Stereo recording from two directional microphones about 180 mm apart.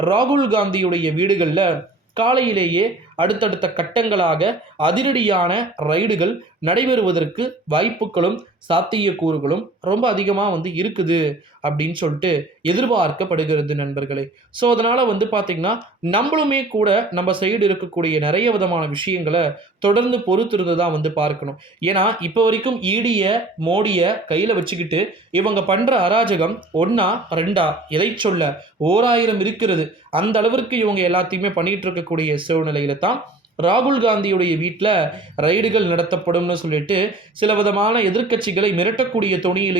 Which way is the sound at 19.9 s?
30° right (ahead or behind).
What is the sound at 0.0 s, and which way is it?
Speech, 25° right (ahead or behind).